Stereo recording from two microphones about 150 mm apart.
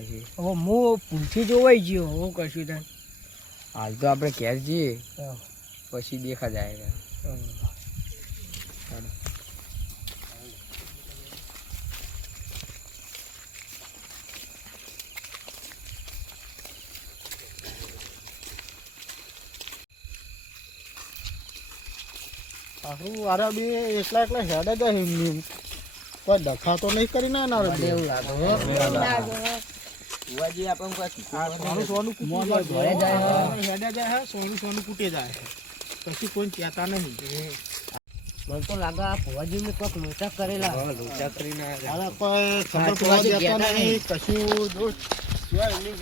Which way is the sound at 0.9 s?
15° left (ahead or behind).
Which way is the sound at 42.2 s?
50° left (ahead or behind).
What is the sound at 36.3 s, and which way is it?
Speech, 90° left.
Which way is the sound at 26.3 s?
45° left (ahead or behind).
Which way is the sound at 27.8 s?
90° left.